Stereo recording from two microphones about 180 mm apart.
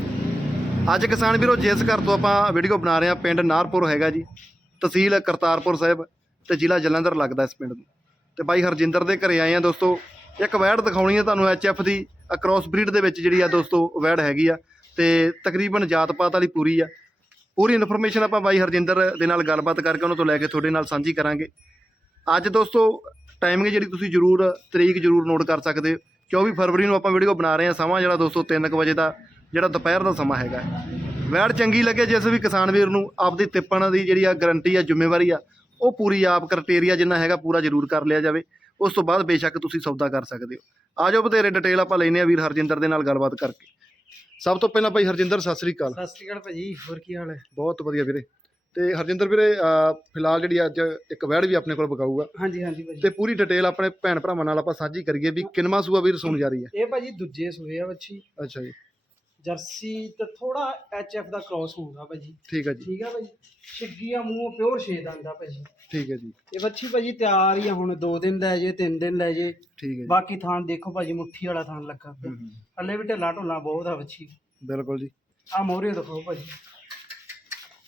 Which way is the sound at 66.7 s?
35° left (ahead or behind).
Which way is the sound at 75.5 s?
10° left (ahead or behind).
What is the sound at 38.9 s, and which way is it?
Speech, centre (ahead or behind).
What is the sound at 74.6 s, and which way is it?
Speech, centre (ahead or behind).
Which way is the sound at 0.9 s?
Centre (ahead or behind).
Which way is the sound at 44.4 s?
Centre (ahead or behind).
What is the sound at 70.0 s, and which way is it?
Speech, 15° left (ahead or behind).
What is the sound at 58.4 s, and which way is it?
Speech, centre (ahead or behind).